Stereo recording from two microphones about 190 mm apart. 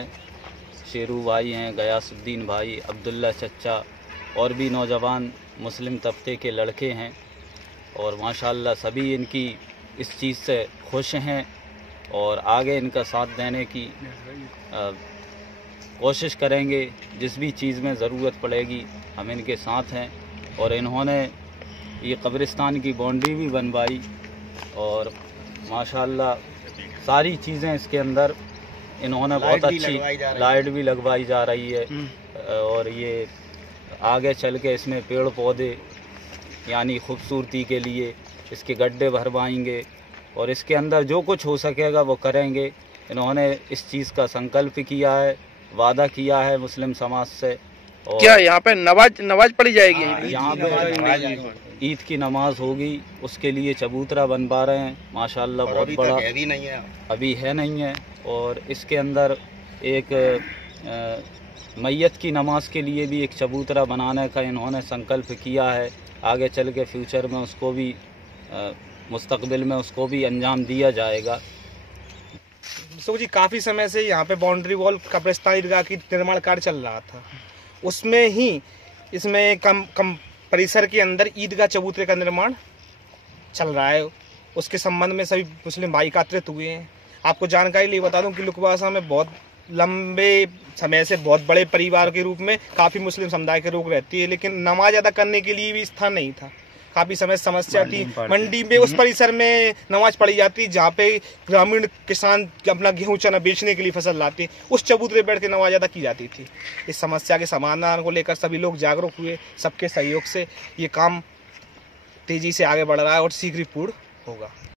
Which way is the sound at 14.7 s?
30° right (ahead or behind).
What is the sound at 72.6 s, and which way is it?
Zipper, 20° right (ahead or behind).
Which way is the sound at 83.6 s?
30° right (ahead or behind).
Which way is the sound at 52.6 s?
5° right (ahead or behind).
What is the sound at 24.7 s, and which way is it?
Speech, 25° right (ahead or behind).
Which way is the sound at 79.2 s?
30° right (ahead or behind).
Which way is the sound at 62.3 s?
25° right (ahead or behind).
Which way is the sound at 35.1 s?
30° right (ahead or behind).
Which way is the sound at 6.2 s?
Centre (ahead or behind).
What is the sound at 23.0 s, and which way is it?
Speech, 35° right (ahead or behind).